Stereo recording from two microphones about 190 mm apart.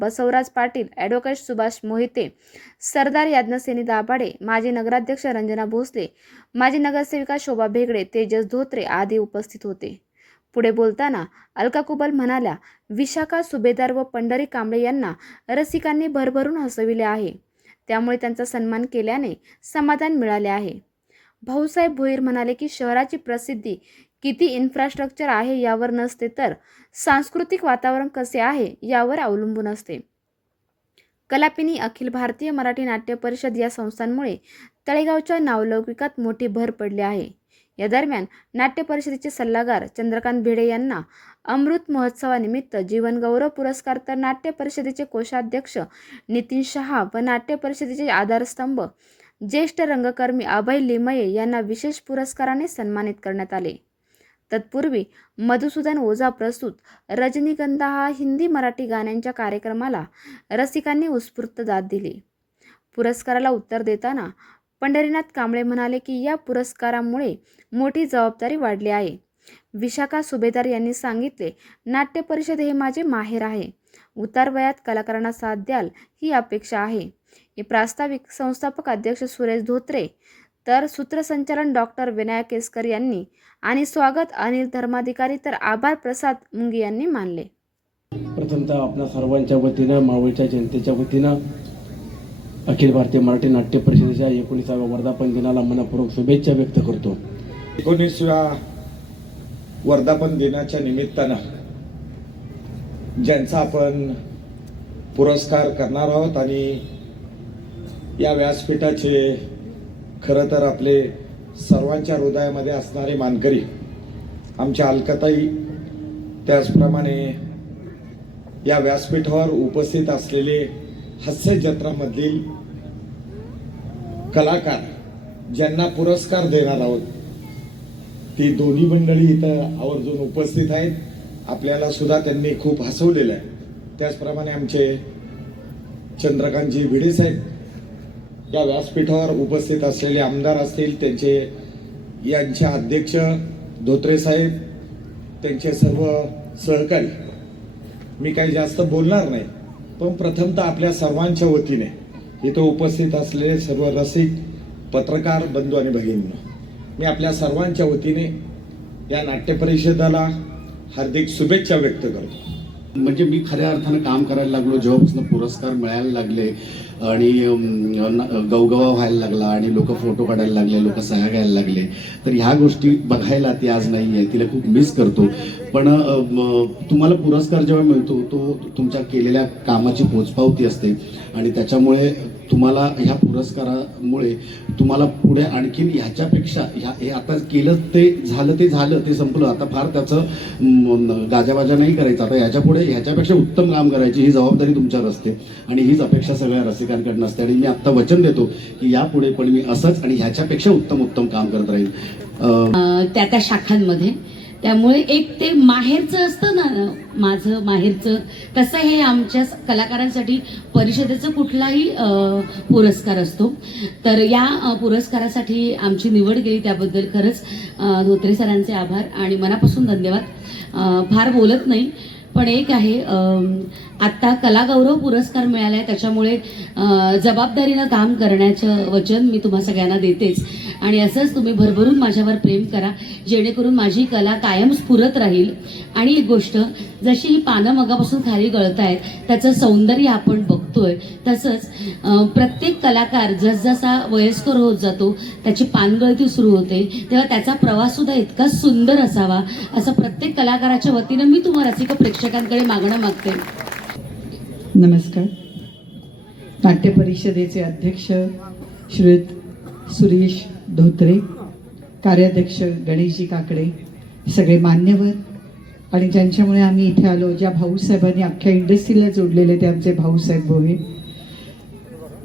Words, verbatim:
Basavaraj Patil, advocate Subhash Mohite, सरदार याज्ञसेनी दाभाडे, माजी नगराध्यक्ष रंजना भोसले, माजी नगरसेविका शोभा भेगडे, तेजस धोत्रे आदी उपस्थित होते। पुढे बोलताना अलका कुबल म्हणाल्या, विशाखा सुभेदार व पंढरी कांबळे यांना रसिकांनी भरभरून हसविले आहे, त्यामुळे त्यांचा सन्मान केल्याने समाधान मिळाले आहे। भाऊसाहेब भोईर म्हणाले की शहराची प्रसिद्धी किती इन्फ्रास्ट्रक्चर आहे यावर नसते, तर सांस्कृतिक वातावरण कसे आहे यावर अवलंबून असते। कलापिनी, अखिल भारतीय मराठी नाट्य परिषद या संस्थांमुळे तळेगावच्या नावलौकिकात मोठी भर पडली आहे। या दरम्यान नाट्य परिषदेचे सल्लागार चंद्रकांत भिडे यांना अमृत महोत्सवानिमित्त जीवनगौरव पुरस्कार, तर नाट्य परिषदेचे कोषाध्यक्ष नितीन शहा व नाट्य परिषदेचे आधारस्तंभ ज्येष्ठ रंगकर्मी अभय लिमये यांना विशेष पुरस्काराने सन्मानित करण्यात आले। तत्पूर्वी मधुसूदन ओझा प्रस्तुत रजनीगंधा हा हिंदी मराठी गाण्यांच्या कार्यक्रमाला रसिकांनी उत्स्फूर्त दाद दिली। पुरस्काराला उत्तर देताना पंढरीनाथ कांबळे म्हणाले की या पुरस्कारामुळे मोठी जबाबदारी वाढली आहे। विशाखा सुभेदार यांनी सांगितले, नाट्य परिषद हे माझे माहेर आहे, उतार वयात कलाकारांना साथ द्याल ही अपेक्षा आहे। हे प्रास्ताविक संस्थापक अध्यक्ष सुरेश धोत्रे, तर सूत्रसंचालन डॉक्टर विनायक केसकर यांनी आणि स्वागत अनिल धर्माधिकारी तर आभार प्रसाद मुंगी यांनी मानले। प्रथमतः आपल्या सर्वांच्या वतीनं, मावळच्या जनतेच्या वतीनं अखिल भारतीय मराठी नाट्य परिषदेच्या एकोणीसाव्या वर्धापन दिनाला मनपूर्वक शुभेच्छा व्यक्त करतो। एकोणीसव्या वर्धापन दिनाच्या निमित्तानं ज्यांचा आपण पुरस्कार करणार आहोत आणि या व्यासपीठाचे खरं तर आपले सर्वांच्या हृदयामध्ये असणारे मानकरी आमच्या अलकाताई, त्याचप्रमाणे या व्यासपीठावर उपस्थित असलेले हास्य जत्रामधील कलाकार ज्यांना पुरस्कार देणार आहोत ती दोन्ही मंडळी इथं आवर्जून उपस्थित आहेत। आपल्याला सुद्धा त्यांनी खूप हसवलेलं आहे। त्याचप्रमाणे आमचे चंद्रकांतजी भिडे साहेब या व्यासपीठावर उपस्थित असलेले आमदार असतील, त्यांचे यांचे अध्यक्ष धोत्रे साहेब, त्यांचे सर्व सहकारी, मी काही जास्त बोलणार नाही, पण प्रथमतः आपल्या सर्वांच्या वतीने इथं उपस्थित असलेले सर्व रसिक, पत्रकार बंधू आणि भगिनींनो, मी आपल्या सर्वांच्या वतीने या नाट्य परिषदेला हार्दिक शुभेच्छा व्यक्त करतो। म्हणजे मी खऱ्या अर्थानं काम करायला लागलो जेव्हापासून पुरस्कार मिळायला लागले आणि गवगवा व्हायला लागला आणि लोक फोटो काढायला लागले, लोक सह्या घ्यायला लागले, तर ह्या गोष्टी बघायला ती आज नाही आहे, तिला खूप मिस करतो। पण तुम्हाला पुरस्कार जेव्हा मिळतो तो तुमच्या केलेल्या कामाची पोचपावती असते आणि त्याच्यामुळे तुम्हाला ह्या पुरस्कारामुळे तुम्हाला पुढे आणखीन ह्याच्यापेक्षा ह्या हे आता केलं ते झालं ते झालं ते संपलं, आता फार त्याचं गाजाबाजा नाही करायचं, आता ह्याच्या पुढे ह्याच्यापेक्षा उत्तम काम करायची ही जबाबदारी तुमच्यावर असते आणि हीच अपेक्षा सगळ्या रसिकांकडून असते। आणि मी आत्ता वचन देतो की यापुढे पण मी असंच आणि ह्याच्यापेक्षा उत्तम उत्तम काम करत राहील त्या त्या शाखांमध्ये। त्यामुळे एक ते माहेरचं असतं ना, माझं माहेरचं, तसं हे आमच्या कलाकारांसाठी परिषदेचं कुठलाही पुरस्कार असतो। तर या पुरस्कारासाठी आमची निवड केली त्याबद्दल खरंच धोत्रे सरांचे आभार आणि मनापासून धन्यवाद। फार बोलत नाही, पण एक आहे, आत्ता कलागौरव पुरस्कार मिळाला आहे त्याच्यामुळे जबाबदारीनं काम करण्याचं वचन मी तुम्हा सगळ्यांना देतेच आणि असंच तुम्ही भरभरून माझ्यावर प्रेम करा जेणेकरून माझी कला कायम स्फुरत राहील। आणि एक गोष्ट, जशी ही पानं मगापासून खाली गळत आहेत त्याचं सौंदर्य आपण बघतोय, तसंच प्रत्येक कलाकार जसजसा वयस्कर होत जातो त्याची पानगळती सुरू होते, तेव्हा त्याचा प्रवास सुद्धा इतका सुंदर असावा असं प्रत्येक कलाकाराच्या वतीनं मी तुम्हा रसिक प्रेक्षकांकडे मागणं मागते। नमस्कार। नाट्य परिषदेचे अध्यक्ष श्रीयुत सुरेश धोत्रे, कार्याध्यक्ष गणेशजी काकडे, सगळे मान्यवर आणि ज्यांच्यामुळे आम्ही इथे आलो, ज्या भाऊसाहेबांनी अख्ख्या इंडस्ट्रीला जोडलेले ते आमचे भाऊसाहेब भोये,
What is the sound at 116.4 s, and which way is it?
A man's voice, 30° right (ahead or behind).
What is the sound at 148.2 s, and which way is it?
Speech, 30° right (ahead or behind).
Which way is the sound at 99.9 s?
30° right (ahead or behind).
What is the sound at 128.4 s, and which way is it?
A man's voice, 30° right (ahead or behind).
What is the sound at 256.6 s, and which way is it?
A woman's voice, 25° right (ahead or behind).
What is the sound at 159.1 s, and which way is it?
A man's voice, 30° right (ahead or behind).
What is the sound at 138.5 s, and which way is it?
Speech, 25° right (ahead or behind).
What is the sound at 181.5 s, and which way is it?
A man's voice, 30° right (ahead or behind).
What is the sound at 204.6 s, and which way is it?
A woman's voice, 25° right (ahead or behind).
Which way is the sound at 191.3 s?
30° right (ahead or behind).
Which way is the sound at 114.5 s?
30° right (ahead or behind).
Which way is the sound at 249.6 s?
25° right (ahead or behind).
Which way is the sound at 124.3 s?
30° right (ahead or behind).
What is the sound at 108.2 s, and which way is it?
A man's voice, 30° right (ahead or behind).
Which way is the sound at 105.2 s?
30° right (ahead or behind).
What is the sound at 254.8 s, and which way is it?
A woman's voice, 25° right (ahead or behind).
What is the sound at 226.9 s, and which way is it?
A woman's voice, 25° right (ahead or behind).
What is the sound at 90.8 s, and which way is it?
A man's voice, 30° right (ahead or behind).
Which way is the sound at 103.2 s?
30° right (ahead or behind).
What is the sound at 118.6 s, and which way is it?
A man's voice, 30° right (ahead or behind).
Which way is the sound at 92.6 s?
30° right (ahead or behind).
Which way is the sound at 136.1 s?
30° right (ahead or behind).